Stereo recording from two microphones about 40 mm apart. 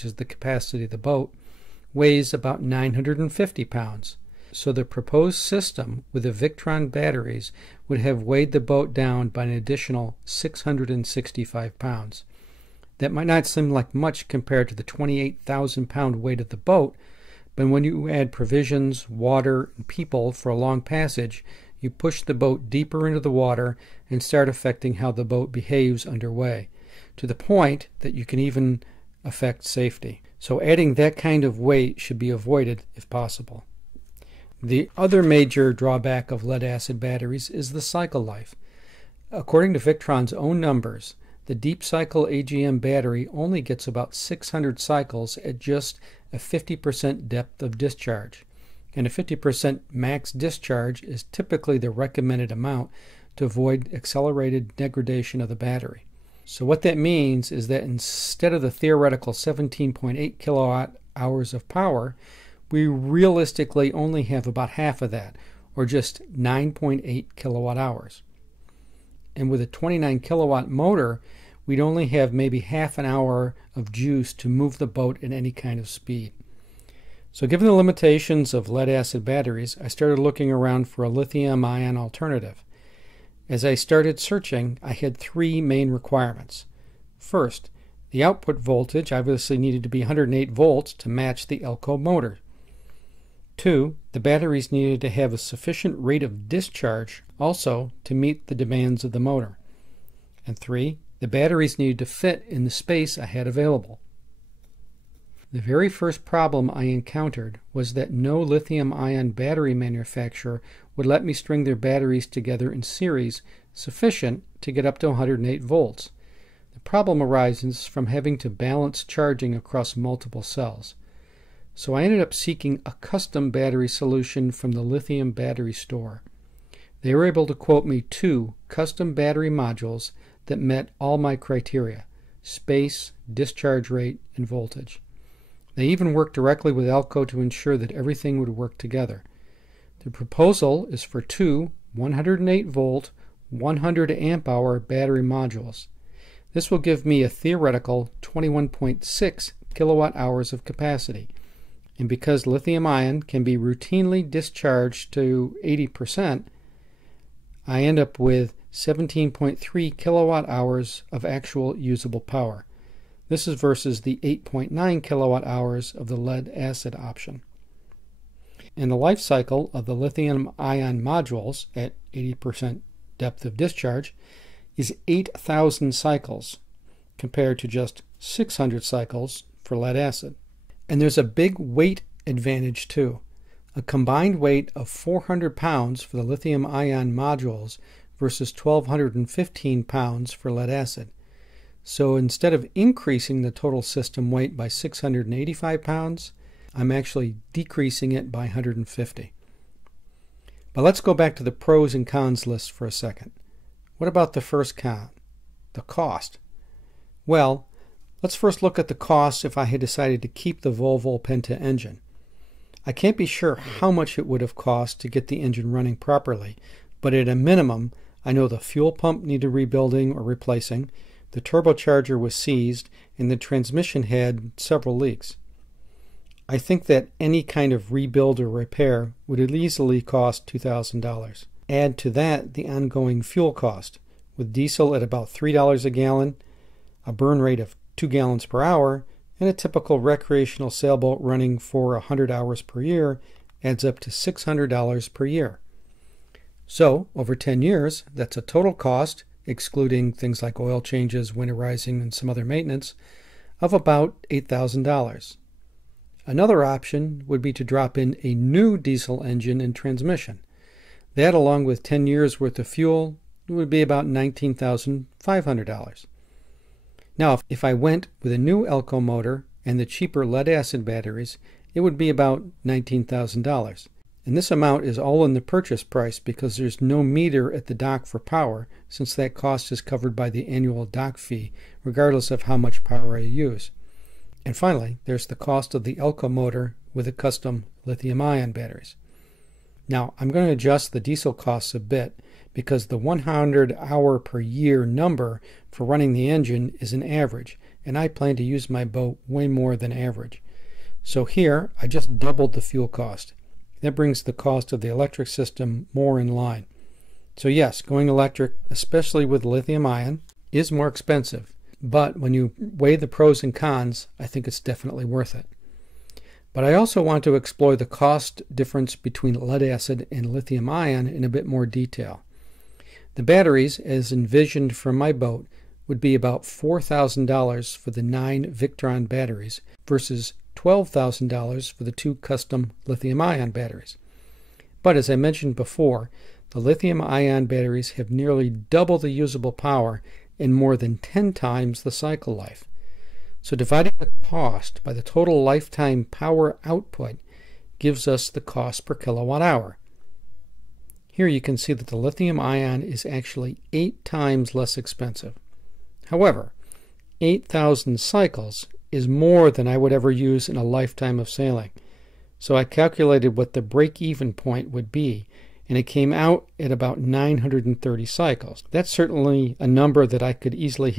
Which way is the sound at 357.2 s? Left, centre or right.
Centre.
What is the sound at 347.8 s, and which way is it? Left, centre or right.
Speech, centre.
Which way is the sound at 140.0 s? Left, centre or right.
Centre.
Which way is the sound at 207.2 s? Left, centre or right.
Centre.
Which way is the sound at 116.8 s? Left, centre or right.
Centre.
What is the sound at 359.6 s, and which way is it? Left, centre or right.
Speech, centre.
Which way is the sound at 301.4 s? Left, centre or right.
Centre.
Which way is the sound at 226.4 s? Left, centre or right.
Centre.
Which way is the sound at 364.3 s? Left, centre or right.
Centre.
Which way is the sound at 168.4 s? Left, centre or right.
Centre.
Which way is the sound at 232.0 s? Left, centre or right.
Centre.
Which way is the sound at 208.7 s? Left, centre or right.
Centre.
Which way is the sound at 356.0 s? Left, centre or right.
Centre.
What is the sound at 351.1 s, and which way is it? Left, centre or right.
Speech, centre.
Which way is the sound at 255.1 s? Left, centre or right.
Centre.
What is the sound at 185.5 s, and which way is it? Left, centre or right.
Speech, centre.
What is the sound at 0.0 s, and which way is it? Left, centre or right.
Speech, centre.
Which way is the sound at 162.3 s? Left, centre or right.
Centre.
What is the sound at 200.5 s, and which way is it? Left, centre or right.
Speech, centre.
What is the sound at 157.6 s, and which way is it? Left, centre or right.
Speech, centre.